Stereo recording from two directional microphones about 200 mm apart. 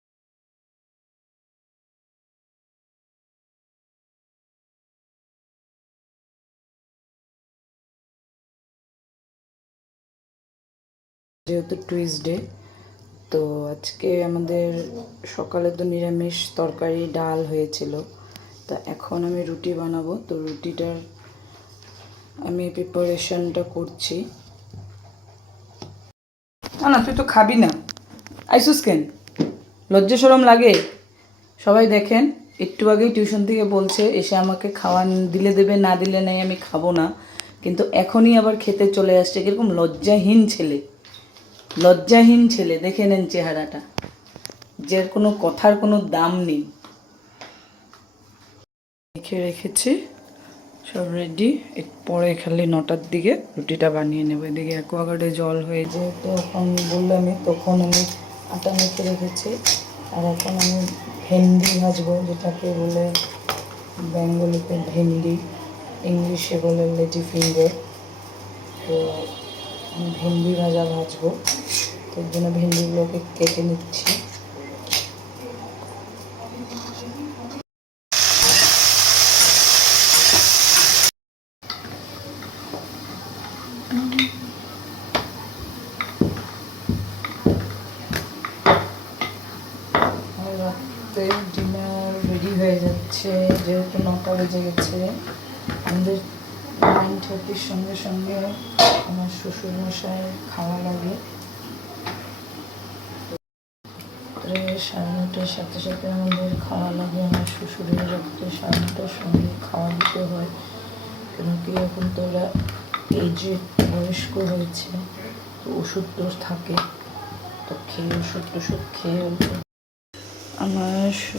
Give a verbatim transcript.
যেহেতু টুইসডে তো আজকে আমাদের সকালে তো নিরামিষ তরকারি ডাল হয়েছিল। তো এখন আমি রুটি বানাবো, তো রুটিটার আমি প্রিপারেশনটা করছি। না না তুই তো খাবি না, আইসুস কেন? লজ্জা শরম লাগে? সবাই দেখেন একটু আগেই টিউশন থেকে বলছে এসে আমাকে খাওয়ান দিলে দেবে, না দিলে নেই, আমি খাবো না, কিন্তু এখনই আবার খেতে চলে আসছে। কিরকম লজ্জাহীন ছেলে, লজ্জাহীন ছেলে। দেখে নেন চেহারাটা, যার কোনো কথার কোনো দাম নেই। রেখে রেখেছি সব রেডি, পরে খালি নটার দিকে রুটিটা বানিয়ে নেবো। এদিকে অ্যাকোয়াগার্ডে জল হয়ে যেহেতু এখন বললামই, তখন আমি আটা মেখে রেখেছি। আর এখন আমি ভেন্ডি ভাজবো, যেটাকে বলে বেঙ্গলিতে ভেন্ডি, ইংলিশে বলে লেডি ফিঙ্গার। তো আমি ভেন্ডি ভাজা ভাজবো, তো এর জন্য ভেন্ডিগুলোকে কেটে নিচ্ছি। রাতে ডিনার রেডি হয়ে যাচ্ছে, যেহেতু নটা বেজে গেছে। আমাদের নাইন থার্টির সঙ্গে সঙ্গে আমার শ্বশুরমশাই খাওয়া লাগে। সাড়ে নটার সাথে সাথে আমাদের খাওয়া লাগে। আমার শ্বশুরের রাত্রে সাড়ে নটার সঙ্গে খাওয়া দিতে হয়, কেন কি এখন তো ওরা এজে বয়স্ক হয়েছে, তো ওষুধ তো থাকে, তো খেয়ে ওষুধ টষুধ খেয়ে আমার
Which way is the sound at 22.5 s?
20° left (ahead or behind).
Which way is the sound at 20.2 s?
20° left (ahead or behind).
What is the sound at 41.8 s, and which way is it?
Speech, 15° left (ahead or behind).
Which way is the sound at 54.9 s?
15° left (ahead or behind).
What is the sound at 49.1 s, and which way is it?
Speech, centre (ahead or behind).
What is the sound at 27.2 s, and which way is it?
Speech, 20° left (ahead or behind).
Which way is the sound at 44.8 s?
15° left (ahead or behind).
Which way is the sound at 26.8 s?
5° left (ahead or behind).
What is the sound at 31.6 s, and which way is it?
Speech, 10° left (ahead or behind).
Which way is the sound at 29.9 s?
10° right (ahead or behind).